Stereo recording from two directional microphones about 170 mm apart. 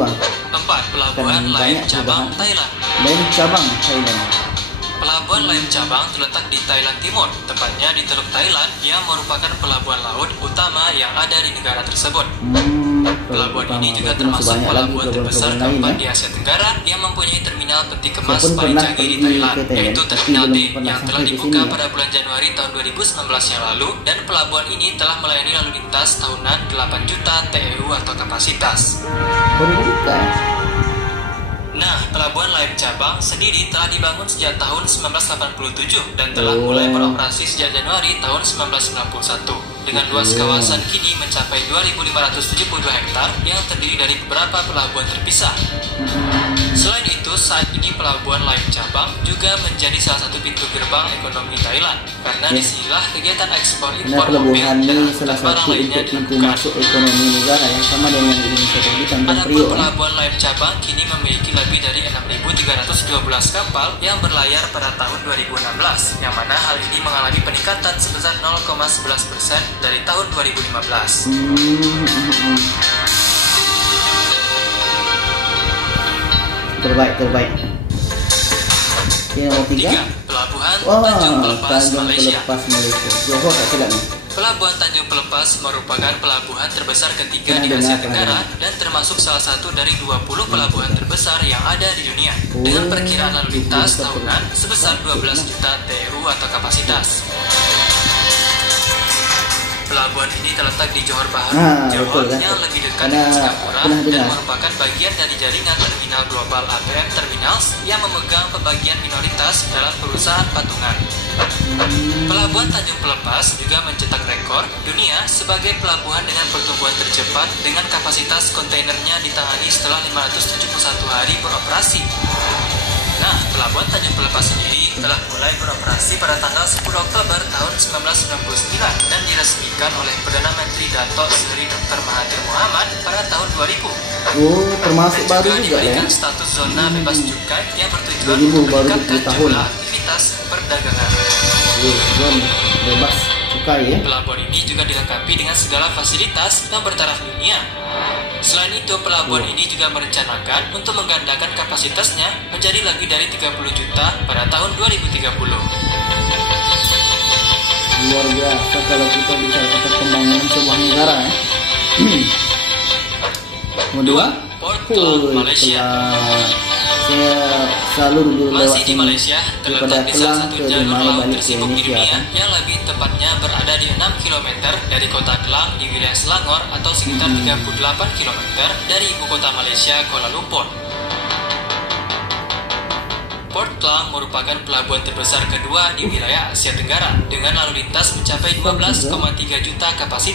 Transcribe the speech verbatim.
Empat. Pelabuhan Laem Cabang Thailand. Laem Cabang Thailand. Pelabuhan Laem Cabang terletak di Thailand Timur, tepatnya di Teluk Thailand yang merupakan pelabuhan laut utama yang ada di negara tersebut. Hmm, pelabuhan ini juga termasuk pelabuhan terbesar keempat di Asia Tenggara yang mempunyai terminal peti kemas paling canggih di Thailand, yaitu Terminal D yang telah dibuka pada bulan Januari tahun dua ribu sembilan belas yang lalu, dan pelabuhan ini telah melayani lalu lintas tahunan delapan juta T E U atau kapasitas. Nah, pelabuhan Laem Cabang sendiri telah dibangun sejak tahun seribu sembilan ratus delapan puluh tujuh dan telah mulai beroperasi sejak Januari tahun seribu sembilan ratus sembilan puluh satu. Dengan luas kawasan kini mencapai dua ribu lima ratus tujuh puluh dua hektar yang terdiri dari beberapa pelabuhan terpisah. Selain itu, saat ini pelabuhan Laem Cabang juga menjadi salah satu pintu gerbang ekonomi Thailand, karena disinilah kegiatan ekspor impor mobil dan angkutan barang lainnya dilakukan. Ekonomi negara yang sama dengan Indonesia tadi, Tanjung Priok. Pelabuhan Laem Cabang kini memiliki lebih dari enam ribu tiga ratus dua belas kapal yang berlayar pada tahun dua ribu enam belas, yang mana hal ini mengalami peningkatan sebesar nol koma sebelas persen dari tahun dua ribu lima belas. Hmm. Terbaik, terbaik. Yang nomor tiga, Pelabuhan wow, Tanjung Pelepas, Tanjung Malaysia. Pelepas Malaysia. Johor tak silap nih. Pelabuhan Tanjung Pelepas merupakan pelabuhan terbesar ketiga di Asia Tenggara dan termasuk salah satu dari dua puluh pelabuhan terbesar yang ada di dunia, dengan perkiraan lalu lintas tahunan sebesar dua belas juta T E U atau kapasitas. Pelabuhan ini terletak di Johor Bahru, nah, Johor betul, yang lebih dekat dengan Singapura dan merupakan bagian dari jaringan terminal global A P M Terminals yang memegang pembagian minoritas dalam perusahaan patungan. Pelabuhan Tanjung Pelepas juga mencetak rekor dunia sebagai pelabuhan dengan pertumbuhan tercepat, dengan kapasitas kontainernya ditangani setelah lima ratus tujuh puluh satu hari beroperasi. Nah, Pelabuhan Tanjung Pelepas sendiri telah mulai beroperasi pada tanggal sepuluh Oktober tahun seribu sembilan ratus sembilan puluh sembilan dan diresmikan oleh Perdana Menteri Dato' Seri Doktor Mahathir Mohamad pada tahun dua ribu. Oh, termasuk dan baru juga, juga diberikan ya? Status zona hmm. bebas cukai yang bertujuan untuk meningkatkan jumlah aktivitas perdagangan. Oh, bebas cukai ya? Pelabuhan ini juga dilengkapi dengan segala fasilitas yang bertaraf dunia. Selain itu, pelabuhan ini juga merencanakan untuk menggandakan kapasitasnya menjadi lebih dari tiga puluh juta pada tahun dua ribu tiga puluh. Luar biasa kalau kita bicara tentang pembangunan sebuah negara ya. Kedua, Port Klang, Malaysia. Saya selalu dulu masih di Malaysia, terletak di salah satu jalur laut tersibuk di dunia, yang lebih tepatnya berada di enam kilometer dari kota Klang di wilayah Selangor atau sekitar tiga puluh delapan kilometer dari ibu kota Malaysia, Kuala Lumpur. Port Klang merupakan pelabuhan terbesar kedua di wilayah Asia Tenggara dengan lalu lintas mencapai dua belas koma tiga juta kapasitas.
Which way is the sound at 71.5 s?
20° left (ahead or behind).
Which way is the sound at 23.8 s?
25° left (ahead or behind).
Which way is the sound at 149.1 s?
30° left (ahead or behind).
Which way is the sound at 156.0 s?
30° left (ahead or behind).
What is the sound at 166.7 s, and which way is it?
Music, 30° left (ahead or behind).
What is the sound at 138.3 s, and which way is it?
Speech, 25° left (ahead or behind).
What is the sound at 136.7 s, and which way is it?
Speech, 25° left (ahead or behind).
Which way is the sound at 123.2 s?
25° left (ahead or behind).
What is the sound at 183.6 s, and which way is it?
A man's voice, 30° left (ahead or behind).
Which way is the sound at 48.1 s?
25° left (ahead or behind).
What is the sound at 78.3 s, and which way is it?
A man's voice, 20° left (ahead or behind).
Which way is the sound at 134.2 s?
25° left (ahead or behind).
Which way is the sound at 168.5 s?
30° left (ahead or behind).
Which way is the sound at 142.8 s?
30° left (ahead or behind).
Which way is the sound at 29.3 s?
25° left (ahead or behind).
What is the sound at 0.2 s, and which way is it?
A man's voice, 25° left (ahead or behind).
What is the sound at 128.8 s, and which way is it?
Speech, 25° left (ahead or behind).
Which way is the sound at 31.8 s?
25° left (ahead or behind).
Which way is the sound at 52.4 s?
25° left (ahead or behind).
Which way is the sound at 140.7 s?
25° left (ahead or behind).